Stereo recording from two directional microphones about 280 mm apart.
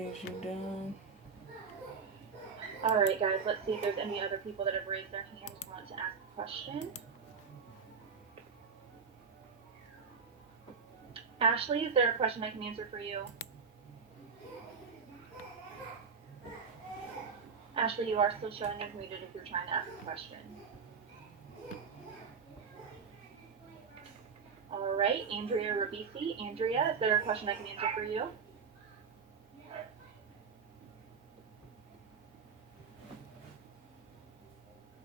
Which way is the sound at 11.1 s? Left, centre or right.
Centre.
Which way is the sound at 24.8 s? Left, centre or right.
Centre.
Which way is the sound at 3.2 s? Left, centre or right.
Centre.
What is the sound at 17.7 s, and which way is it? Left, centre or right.
A woman's voice, centre.